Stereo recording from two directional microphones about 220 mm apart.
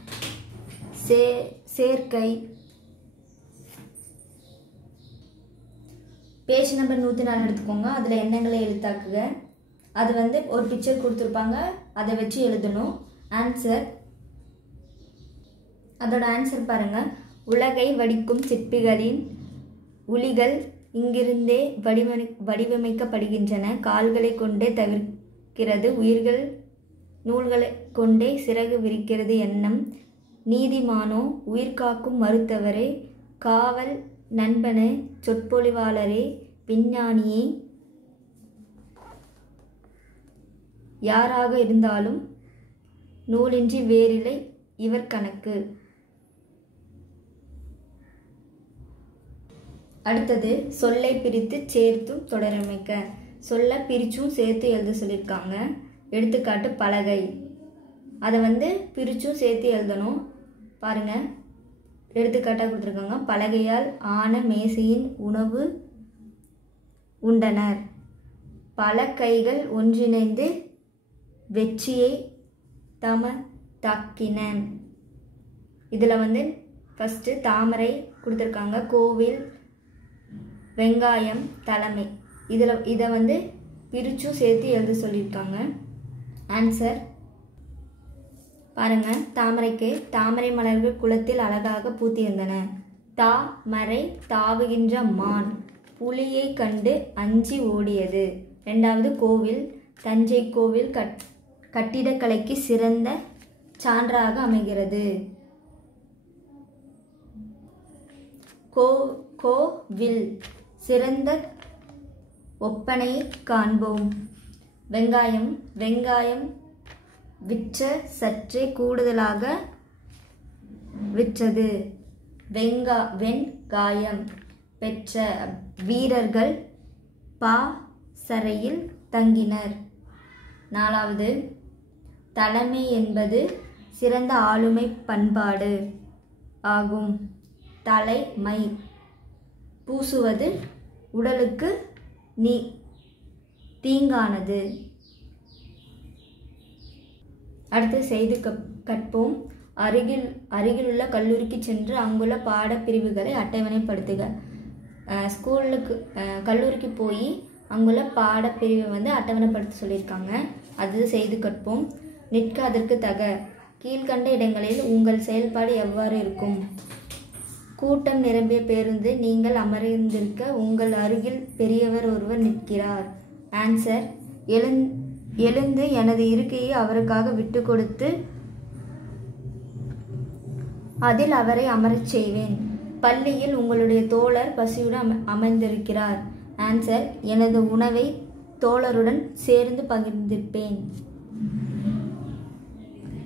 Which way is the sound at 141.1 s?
15° right (ahead or behind).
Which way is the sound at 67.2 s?
Centre (ahead or behind).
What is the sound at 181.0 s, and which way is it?
A woman's voice, 10° right (ahead or behind).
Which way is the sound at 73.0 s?
25° right (ahead or behind).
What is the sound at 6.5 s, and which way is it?
A woman's voice, 20° right (ahead or behind).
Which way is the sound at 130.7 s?
25° right (ahead or behind).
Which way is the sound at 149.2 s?
30° right (ahead or behind).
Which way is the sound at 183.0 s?
30° right (ahead or behind).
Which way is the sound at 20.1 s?
30° right (ahead or behind).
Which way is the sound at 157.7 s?
30° right (ahead or behind).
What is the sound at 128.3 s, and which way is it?
A woman's voice, centre (ahead or behind).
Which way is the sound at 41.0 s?
25° right (ahead or behind).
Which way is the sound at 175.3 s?
10° right (ahead or behind).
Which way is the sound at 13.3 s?
20° right (ahead or behind).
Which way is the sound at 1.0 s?
20° right (ahead or behind).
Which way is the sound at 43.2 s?
25° right (ahead or behind).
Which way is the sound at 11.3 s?
25° right (ahead or behind).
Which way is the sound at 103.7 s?
25° right (ahead or behind).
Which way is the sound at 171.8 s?
35° right (ahead or behind).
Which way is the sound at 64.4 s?
25° right (ahead or behind).